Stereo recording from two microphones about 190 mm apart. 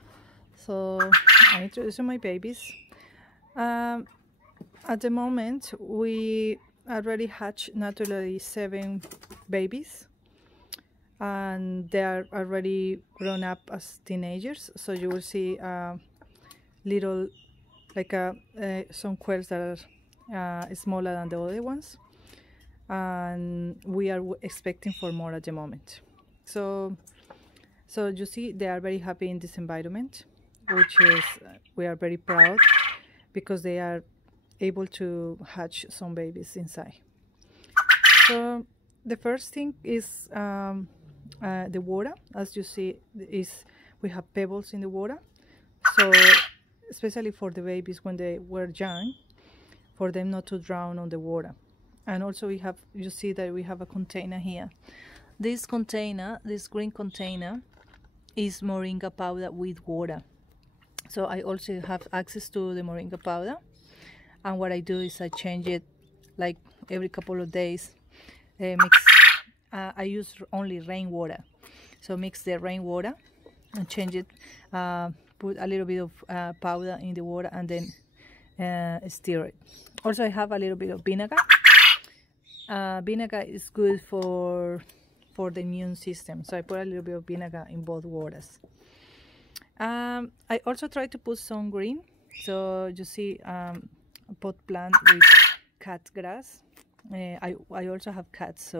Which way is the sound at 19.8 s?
5° right (ahead or behind).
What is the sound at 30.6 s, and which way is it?
Fowl, 30° right (ahead or behind).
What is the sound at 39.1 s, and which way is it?
A woman's voice, 5° right (ahead or behind).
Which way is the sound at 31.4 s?
5° right (ahead or behind).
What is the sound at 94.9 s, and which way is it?
Coin, 15° left (ahead or behind).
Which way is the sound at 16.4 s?
5° right (ahead or behind).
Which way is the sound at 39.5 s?
5° right (ahead or behind).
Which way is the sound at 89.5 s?
Centre (ahead or behind).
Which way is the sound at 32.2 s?
30° right (ahead or behind).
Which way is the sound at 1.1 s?
20° left (ahead or behind).